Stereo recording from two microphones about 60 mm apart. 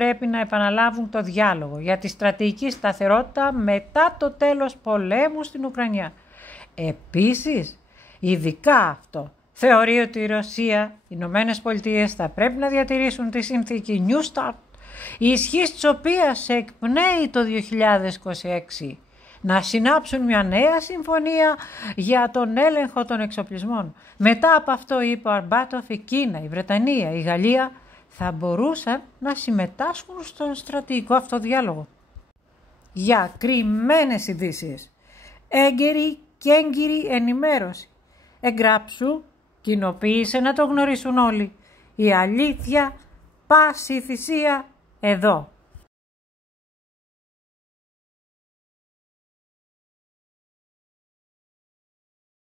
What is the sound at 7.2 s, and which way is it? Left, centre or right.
Speech, left.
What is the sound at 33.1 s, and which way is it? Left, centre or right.
A woman's voice, left.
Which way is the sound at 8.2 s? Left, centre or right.
Centre.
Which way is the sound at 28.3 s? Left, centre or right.
Centre.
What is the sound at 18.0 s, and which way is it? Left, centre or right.
Speech, centre.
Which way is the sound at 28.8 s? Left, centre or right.
Left.